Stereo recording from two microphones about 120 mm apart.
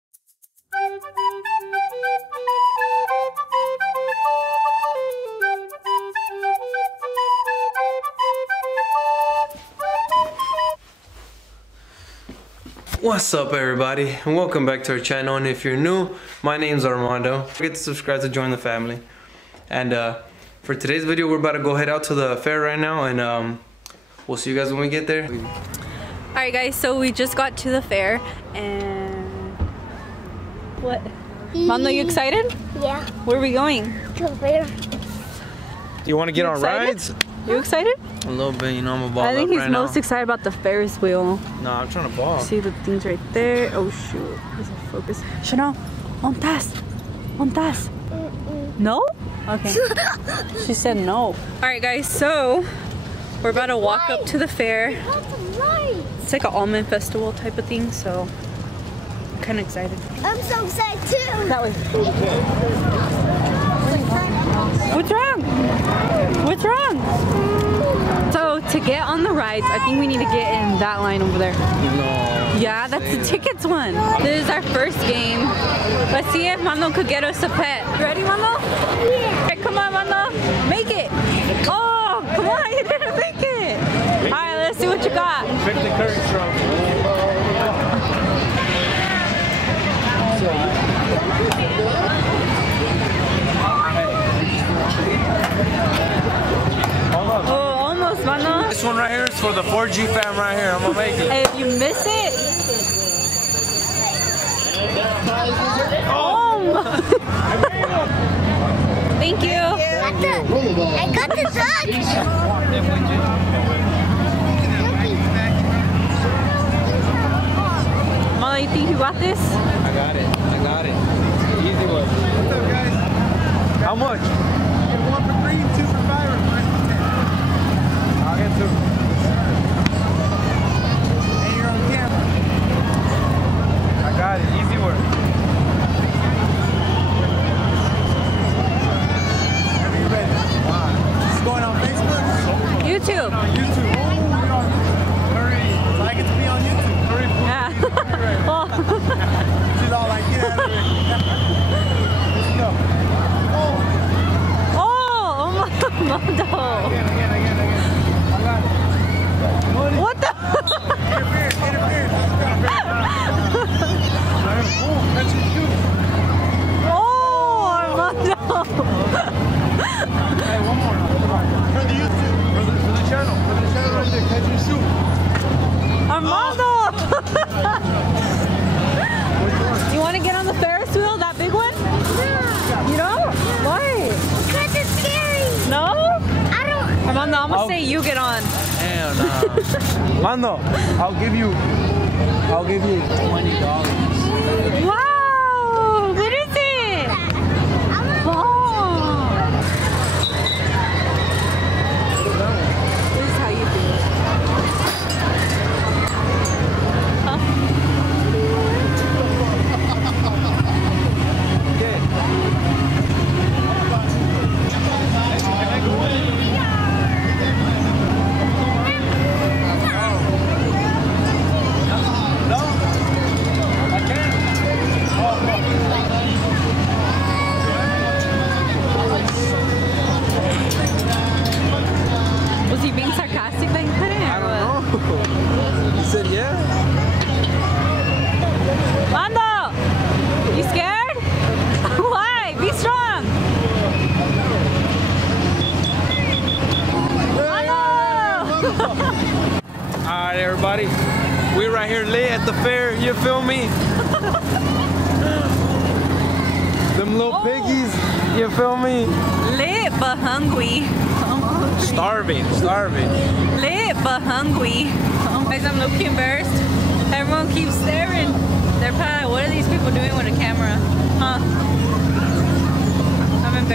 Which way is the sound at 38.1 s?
5° right (ahead or behind).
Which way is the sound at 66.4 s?
10° right (ahead or behind).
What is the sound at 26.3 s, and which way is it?
Speech, centre (ahead or behind).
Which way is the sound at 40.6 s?
20° right (ahead or behind).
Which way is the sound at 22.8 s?
Centre (ahead or behind).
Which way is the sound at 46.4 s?
15° right (ahead or behind).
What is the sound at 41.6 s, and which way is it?
Speech, 25° left (ahead or behind).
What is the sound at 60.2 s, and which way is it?
Speech, 25° left (ahead or behind).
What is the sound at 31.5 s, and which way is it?
Speech, 5° right (ahead or behind).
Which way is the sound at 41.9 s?
40° left (ahead or behind).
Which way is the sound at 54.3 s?
5° right (ahead or behind).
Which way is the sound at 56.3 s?
5° right (ahead or behind).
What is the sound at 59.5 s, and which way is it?
Speech, 5° left (ahead or behind).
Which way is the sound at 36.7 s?
5° right (ahead or behind).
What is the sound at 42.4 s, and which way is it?
Speech, centre (ahead or behind).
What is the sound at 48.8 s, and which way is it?
Speech, 15° right (ahead or behind).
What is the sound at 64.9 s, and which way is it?
Speech, 15° right (ahead or behind).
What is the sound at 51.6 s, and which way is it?
Speech, centre (ahead or behind).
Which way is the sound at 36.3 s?
5° left (ahead or behind).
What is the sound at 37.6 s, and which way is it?
Speech, 5° left (ahead or behind).